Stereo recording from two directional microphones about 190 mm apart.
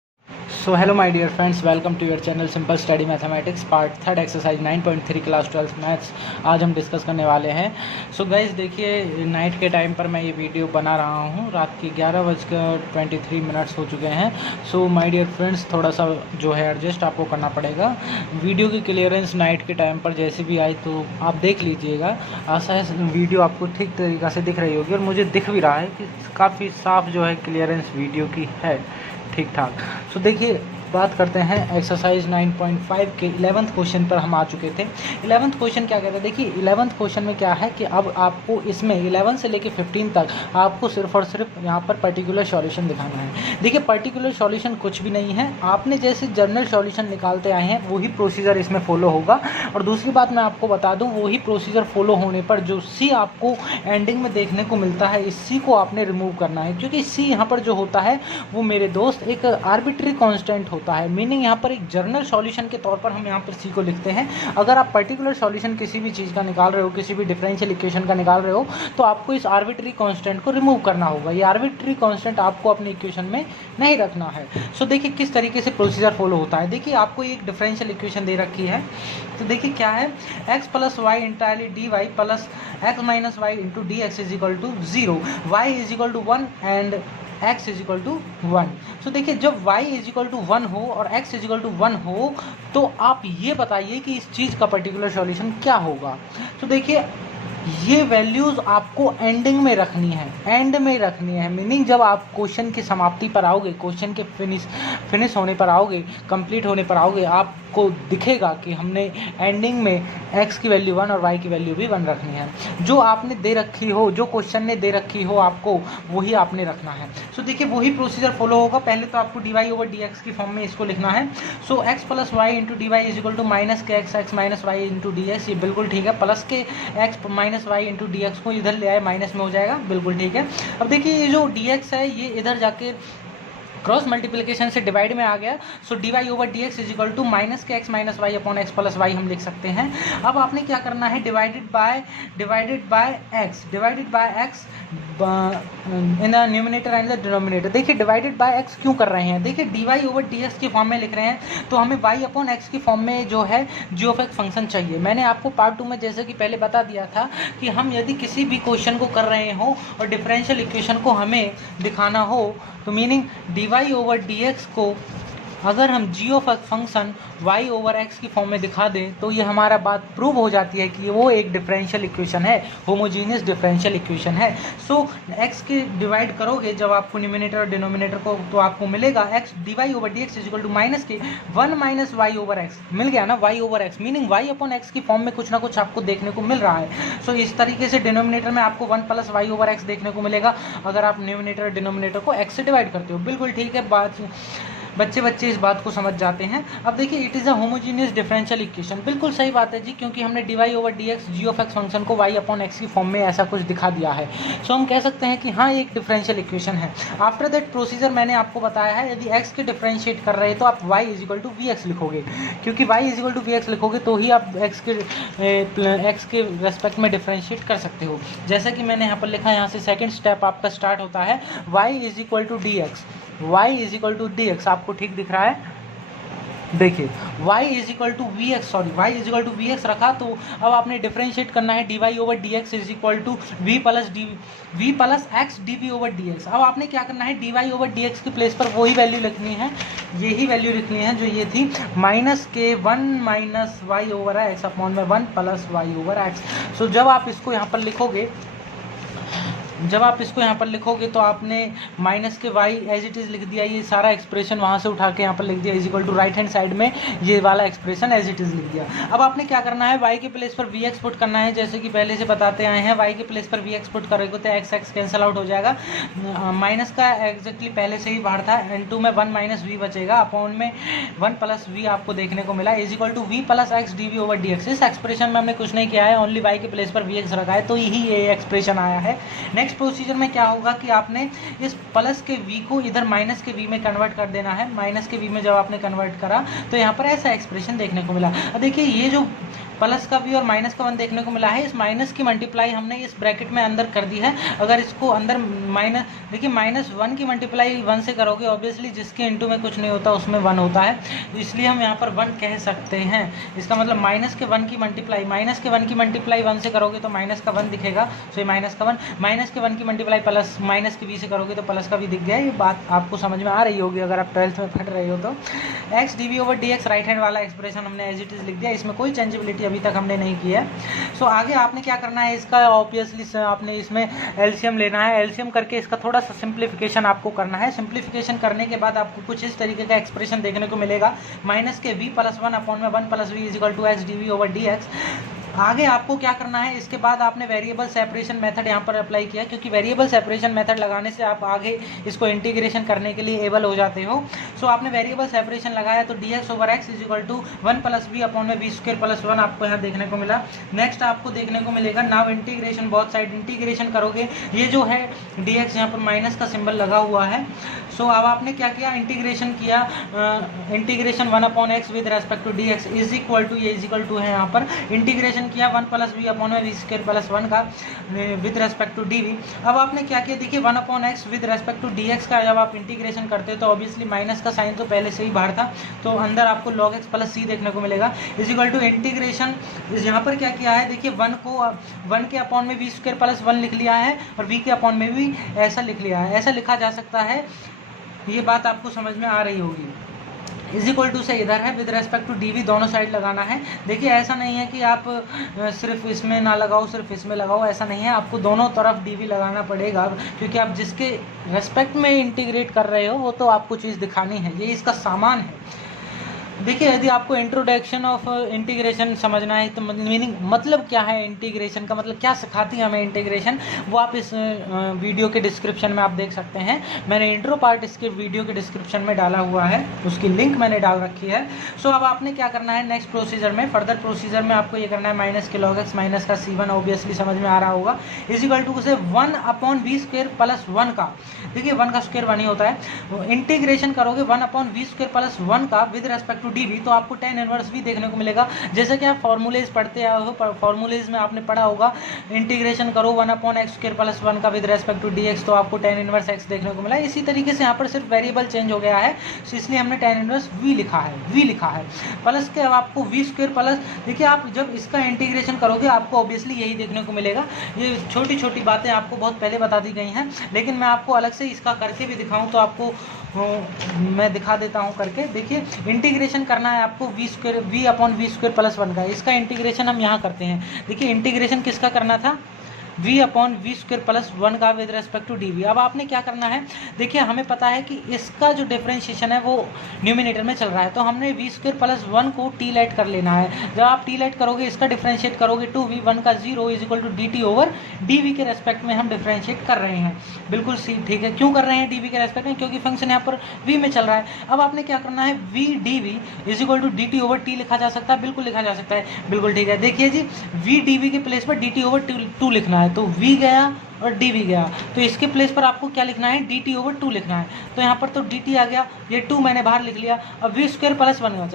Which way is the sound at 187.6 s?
25° left (ahead or behind).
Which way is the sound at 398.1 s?
25° left (ahead or behind).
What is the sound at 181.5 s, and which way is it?
Speech, 20° left (ahead or behind).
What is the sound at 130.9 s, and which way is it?
A woman's voice, 30° left (ahead or behind).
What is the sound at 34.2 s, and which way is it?
A woman's voice, 25° left (ahead or behind).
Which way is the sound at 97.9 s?
25° left (ahead or behind).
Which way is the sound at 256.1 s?
25° left (ahead or behind).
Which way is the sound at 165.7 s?
30° left (ahead or behind).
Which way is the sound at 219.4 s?
30° left (ahead or behind).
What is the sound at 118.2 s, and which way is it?
A woman's voice, 25° left (ahead or behind).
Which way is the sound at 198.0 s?
35° left (ahead or behind).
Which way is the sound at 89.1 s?
25° left (ahead or behind).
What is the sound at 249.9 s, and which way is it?
A man's voice, 35° left (ahead or behind).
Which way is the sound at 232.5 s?
25° left (ahead or behind).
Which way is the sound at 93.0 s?
30° left (ahead or behind).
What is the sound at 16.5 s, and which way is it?
Speech, 35° left (ahead or behind).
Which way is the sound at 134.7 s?
30° left (ahead or behind).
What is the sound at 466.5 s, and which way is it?
A woman's voice, 25° left (ahead or behind).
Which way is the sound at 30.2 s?
15° left (ahead or behind).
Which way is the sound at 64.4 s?
20° left (ahead or behind).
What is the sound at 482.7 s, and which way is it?
A woman's voice, 35° left (ahead or behind).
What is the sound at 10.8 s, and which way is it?
Speech, 30° left (ahead or behind).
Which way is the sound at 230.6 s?
30° left (ahead or behind).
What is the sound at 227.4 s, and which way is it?
Speech, 25° left (ahead or behind).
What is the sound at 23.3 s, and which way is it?
Speech, 15° left (ahead or behind).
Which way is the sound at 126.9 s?
30° left (ahead or behind).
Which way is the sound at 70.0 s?
30° left (ahead or behind).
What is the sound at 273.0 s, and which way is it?
A woman's voice, 25° left (ahead or behind).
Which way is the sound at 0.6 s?
10° left (ahead or behind).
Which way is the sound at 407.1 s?
25° left (ahead or behind).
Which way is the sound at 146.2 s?
25° left (ahead or behind).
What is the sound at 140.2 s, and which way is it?
A woman's voice, 25° left (ahead or behind).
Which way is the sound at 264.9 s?
30° left (ahead or behind).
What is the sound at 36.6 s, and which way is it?
A woman's voice, 25° left (ahead or behind).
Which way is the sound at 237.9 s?
25° left (ahead or behind).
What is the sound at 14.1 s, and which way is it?
Speech, 30° left (ahead or behind).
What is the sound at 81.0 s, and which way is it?
Speech, 30° left (ahead or behind).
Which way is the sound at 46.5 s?
20° left (ahead or behind).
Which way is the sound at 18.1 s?
30° left (ahead or behind).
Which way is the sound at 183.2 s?
35° left (ahead or behind).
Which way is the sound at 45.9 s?
25° left (ahead or behind).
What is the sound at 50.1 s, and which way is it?
Speech, 25° left (ahead or behind).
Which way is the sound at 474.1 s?
40° left (ahead or behind).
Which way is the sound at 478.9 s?
35° left (ahead or behind).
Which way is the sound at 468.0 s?
25° left (ahead or behind).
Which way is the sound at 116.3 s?
25° left (ahead or behind).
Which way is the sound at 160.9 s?
30° left (ahead or behind).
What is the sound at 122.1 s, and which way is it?
A woman's voice, 30° left (ahead or behind).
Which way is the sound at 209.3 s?
25° left (ahead or behind).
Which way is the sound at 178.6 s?
25° left (ahead or behind).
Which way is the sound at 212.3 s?
15° left (ahead or behind).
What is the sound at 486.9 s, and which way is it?
A woman's voice, 30° left (ahead or behind).